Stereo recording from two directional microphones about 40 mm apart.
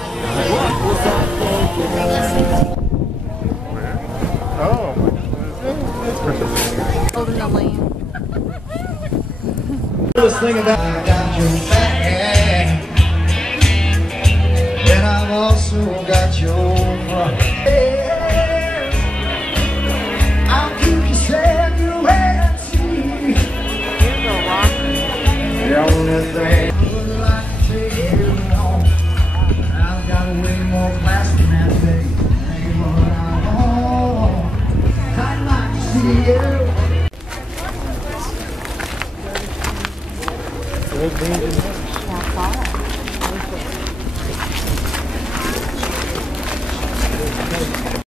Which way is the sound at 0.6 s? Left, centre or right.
Centre.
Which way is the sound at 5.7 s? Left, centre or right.
Centre.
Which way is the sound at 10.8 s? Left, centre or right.
Centre.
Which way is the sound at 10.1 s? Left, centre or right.
Right.